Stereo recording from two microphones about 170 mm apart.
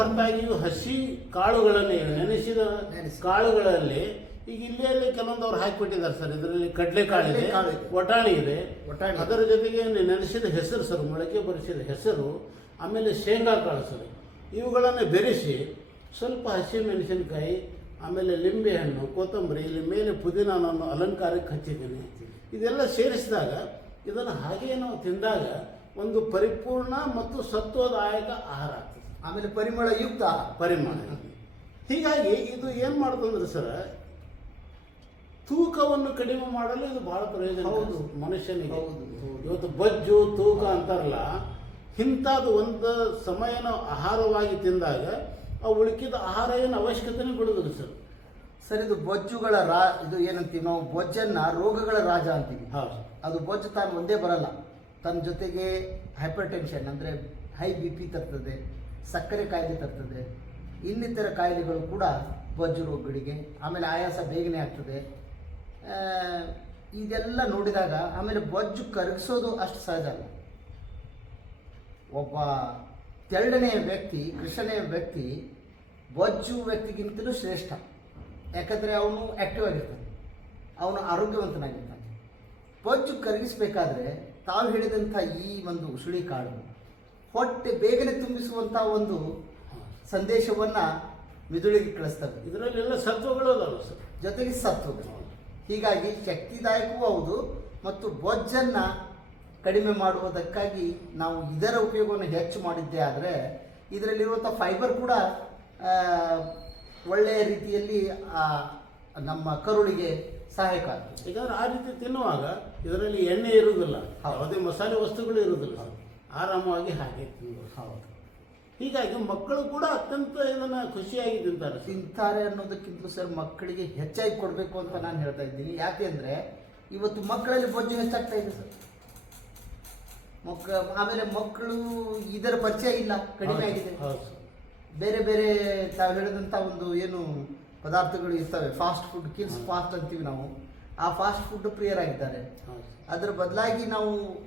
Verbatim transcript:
ಇವು ಹಸಿ ಕಾಳುಗಳನ್ನು ನೆನೆಸಿದ ಕಾಳುಗಳಲ್ಲಿ ಈಗ ಇಲ್ಲಿ ಅಲ್ಲಿ ಕೆಲವೊಂದು ಅವ್ರು ಹಾಕಿಬಿಟ್ಟಿದ್ದಾರೆ ಸರ್. ಇದರಲ್ಲಿ ಕಡಲೆಕಾಳು ಇದೆ, ವಟಾಣಿ ಇದೆ, ಅದರ ಜೊತೆಗೆ ನೆನೆಸಿದ ಹೆಸರು ಸರ್, ಮೊಳಕೆ ಬರಿಸಿದ ಹೆಸರು, ಆಮೇಲೆ ಶೇಂಗಾ ಕಾಳು ಸರ್. ಇವುಗಳನ್ನು ಬೆರೆಸಿ ಸ್ವಲ್ಪ ಹಸಿ ಮೆಣಸಿನಕಾಯಿ, ಆಮೇಲೆ ಲಿಂಬೆಹಣ್ಣು, ಕೊತ್ತಂಬರಿ, ಇಲ್ಲಿ ಮೇಲೆ ಪುದೀನ ನಾನು ಅಲಂಕಾರಕ್ಕೆ ಹಚ್ಚಿದ್ದೀನಿ. ಇದೆಲ್ಲ ಸೇರಿಸಿದಾಗ ಇದನ್ನು ಹಾಗೆಯೇ ನಾವು ತಿಂದಾಗ ಒಂದು ಪರಿಪೂರ್ಣ ಮತ್ತು ಸತ್ವದಾಯಕ ಆಹಾರ ಆಗ್ತದೆ. ಆಮೇಲೆ ಪರಿಮಳ ಯುಕ್ತ ಪರಿಮಳ. ಹೀಗಾಗಿ ಇದು ಏನು ಮಾಡ್ತಂದ್ರೆ ಸರ್, ತೂಕವನ್ನು ಕಡಿಮೆ ಮಾಡಲು ಇದು ಬಹಳ ಪ್ರಯೋಜನ ಹೌದು ಮನುಷ್ಯನಿಗೆ. ಇವತ್ತು ಬಜ್ಜು ತೂಕ ಅಂತಾರಲ್ಲ, ಇಂಥದ್ದು ಒಂದು ಸಮಯ ನಾವು ಆಹಾರವಾಗಿ ತಿಂದಾಗ ಆ ಉಳಿಕಿದ ಆಹಾರ ಏನು ಅವಶ್ಯಕತೆನೇ ಬಿಡುವುದಿಲ್ಲ ಸರ್. ಸರ್, ಇದು ಬೊಜ್ಜುಗಳ ರಾ ಇದು ಏನಂತೀವಿ ನಾವು, ಬೊಜ್ಜನ್ನು ರೋಗಗಳ ರಾಜ ಅಂತೀವಿ. ಹೌದು, ಅದು ಬೊಜ್ಜು ತಾನು ಒಂದೇ ಬರಲ್ಲ, ತನ್ನ ಜೊತೆಗೆ ಹೈಪರ್ ಟೆನ್ಷನ್ ಅಂದರೆ ಹೈ ಬಿ ಪಿ ತರ್ತದೆ, ಸಕ್ಕರೆ ಕಾಯಿಲೆ ತರ್ತದೆ, ಇನ್ನಿತರ ಕಾಯಿಲೆಗಳು ಕೂಡ ಬೊಜ್ಜು ರೋಗಗಳಿಗೆ. ಆಮೇಲೆ ಆಯಾಸ ಬೇಗನೆ ಆಗ್ತದೆ. ಇದೆಲ್ಲ ನೋಡಿದಾಗ ಆಮೇಲೆ ಬೊಜ್ಜು ಕರಗಿಸೋದು ಅಷ್ಟು ಸಹಜ ಅಲ್ಲ. ಒಬ್ಬ ತೆಳ್ಳನೆಯ ವ್ಯಕ್ತಿ, ಕೃಷ್ಣನೆಯ ವ್ಯಕ್ತಿ ಬೊಜ್ಜು ವ್ಯಕ್ತಿಗಿಂತಲೂ ಶ್ರೇಷ್ಠ. ಯಾಕಂದರೆ ಅವನು ಆ್ಯಕ್ಟಿವ್ ಆಗಿರ್ತಾನೆ, ಅವನು ಆರೋಗ್ಯವಂತನಾಗಿರ್ತಾನೆ. ಬೊಜ್ಜು ಕರಗಿಸಬೇಕಾದ್ರೆ ತಾವು ಹೇಳಿದಂಥ ಈ ಒಂದು ಉಸುಳಿ ಕಾಳು ಹೊಟ್ಟೆ ಬೇಗನೆ ತುಂಬಿಸುವಂಥ ಒಂದು ಸಂದೇಶವನ್ನು ಮಿದುಳಿಗೆ ಕಳಿಸ್ತವೆ. ಇದರಲ್ಲೆಲ್ಲ ಸತ್ವಗಳು ಅದಾವ ಸರ್, ಜೊತೆಗೆ ಸತ್ವಗಳು. ಹೀಗಾಗಿ ಶಕ್ತಿದಾಯಕವೂ ಹೌದು ಮತ್ತು ಬೊಜ್ಜನ್ನು ಕಡಿಮೆ ಮಾಡುವುದಕ್ಕಾಗಿ ನಾವು ಇದರ ಉಪಯೋಗವನ್ನು ಹೆಚ್ಚು ಮಾಡಿದ್ದೇ ಆದರೆ ಇದರಲ್ಲಿರುವಂಥ ಫೈಬರ್ ಕೂಡ ಒಳ್ಳೆಯ ರೀತಿಯಲ್ಲಿ ನಮ್ಮ ಕರುಳಿಗೆ ಸಹಾಯಕ ಆಗ್ತದೆ. ಯಾಕಂದರೆ ಆ ರೀತಿ ತಿನ್ನುವಾಗ ಇದರಲ್ಲಿ ಎಣ್ಣೆ ಇರುವುದಿಲ್ಲ, ಯಾವುದೇ ಮಸಾಲೆ ವಸ್ತುಗಳು ಇರುವುದಿಲ್ಲ, ಆರಾಮವಾಗಿ ಹಾಗೆ ತಿನ್ಬೋದು. ಹೌದು, ಹೀಗಾಗಿ ಮಕ್ಕಳು ಕೂಡ ಅತ್ಯಂತ ಇದನ್ನು ಖುಷಿಯಾಗಿ ತಿಂತಾರೆ ತಿಂತಾರೆ ಅನ್ನೋದಕ್ಕಿಂತ ಸರ್ ಮಕ್ಕಳಿಗೆ ಹೆಚ್ಚಾಗಿ ಕೊಡಬೇಕು ಅಂತ ನಾನು ಹೇಳ್ತಾ ಇದ್ದೀನಿ. ಯಾಕೆಂದರೆ ಇವತ್ತು ಮಕ್ಕಳಲ್ಲಿ ಬೊಜ್ಜು ಹೆಚ್ಚಾಗ್ತಾ ಇದೆ ಸರ್. ಮಕ್ಕ ಆಮೇಲೆ ಮಕ್ಕಳು ಇದರ ಪರಿಚಯ ಇಲ್ಲ, ಕಡಿಮೆ ಆಗಿದೆ. ಬೇರೆ ಬೇರೆ ತಾವು ಹೇಳಿದಂಥ ಒಂದು ಏನು ಪದಾರ್ಥಗಳು ಇರ್ತವೆ, ಫಾಸ್ಟ್ ಫುಡ್, ಕಿಡ್ಸ್ ಫಾಸ್ಟ್ ಅಂತೀವಿ ನಾವು, ಆ ಫಾಸ್ಟ್ ಫುಡ್ ಪ್ರಿಯರಾಗಿದ್ದಾರೆ. ಅದರ ಬದಲಾಗಿ ನಾವು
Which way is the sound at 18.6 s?
15° left (ahead or behind).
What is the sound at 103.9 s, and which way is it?
Speech, 15° right (ahead or behind).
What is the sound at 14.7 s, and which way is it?
Speech, 15° left (ahead or behind).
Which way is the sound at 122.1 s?
15° right (ahead or behind).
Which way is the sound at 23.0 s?
15° left (ahead or behind).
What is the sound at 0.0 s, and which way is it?
Speech, 15° left (ahead or behind).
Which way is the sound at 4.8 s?
15° left (ahead or behind).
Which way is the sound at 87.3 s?
15° right (ahead or behind).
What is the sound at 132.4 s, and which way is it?
A man's voice, 15° right (ahead or behind).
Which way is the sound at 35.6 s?
15° left (ahead or behind).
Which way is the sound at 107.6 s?
15° right (ahead or behind).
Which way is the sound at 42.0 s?
15° left (ahead or behind).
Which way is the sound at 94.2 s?
15° right (ahead or behind).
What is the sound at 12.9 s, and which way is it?
Speech, 10° left (ahead or behind).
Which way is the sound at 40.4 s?
15° left (ahead or behind).